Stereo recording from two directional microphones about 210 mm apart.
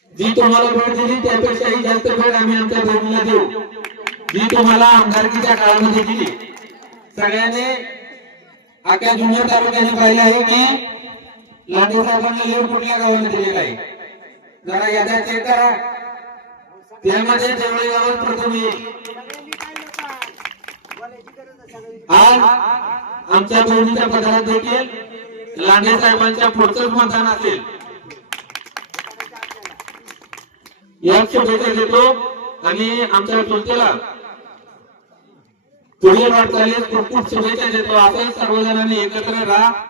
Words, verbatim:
जी तुम्हाला भेट दिली त्यापेक्षाही जास्त भेट आम्ही आमच्या बहिणीला देऊ, जी तुम्हाला आमदारकीच्या काळामध्ये दिली. सगळ्यांनी आख्या जुन्नर तालुक्याने पाहिलं आहे की लांडे साहेबांना लेव कुठल्या गावाने दिलेला आहे. जरा याद्या चेक करा, त्यामध्ये जेवढे गावात प्रथम येईल. आज आमच्या बहिणीच्या पदार्थ देखील लांडे साहेबांच्या पुढचंच मतदान असेल या शुभेच्छा देतो आणि आमच्या जनतेला पुढील वाटचालीस खूप खूप शुभेच्छा देतो. आपण सर्वजणांनी एकत्र राहा.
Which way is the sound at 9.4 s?
45° right (ahead or behind).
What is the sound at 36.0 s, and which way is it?
A man's voice, 35° right (ahead or behind).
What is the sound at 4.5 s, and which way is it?
A man's voice, 35° right (ahead or behind).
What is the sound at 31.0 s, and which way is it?
A man's voice, 35° right (ahead or behind).